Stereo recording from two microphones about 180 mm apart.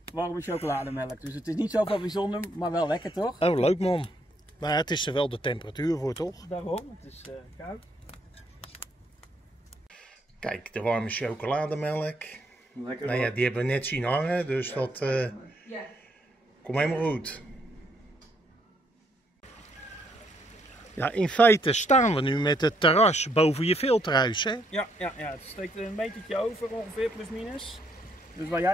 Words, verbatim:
warme chocolademelk. Dus het is niet zoveel bijzonder, maar wel lekker toch? Oh, leuk man. Maar het is er wel de temperatuur voor toch? Daarom, het is uh, koud. Kijk, de warme chocolademelk. Lekker nou ja, die hebben we net zien hangen, dus ja, dat uh, ja. komt helemaal goed. Ja, in feite staan we nu met het terras boven je filterhuis, hè? Ja, ja, ja, het steekt er een metertje over ongeveer, plus minus. Dus waar jij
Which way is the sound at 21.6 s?
40° left (ahead or behind).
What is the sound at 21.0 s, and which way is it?
A man's voice, 5° left (ahead or behind).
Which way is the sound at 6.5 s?
35° left (ahead or behind).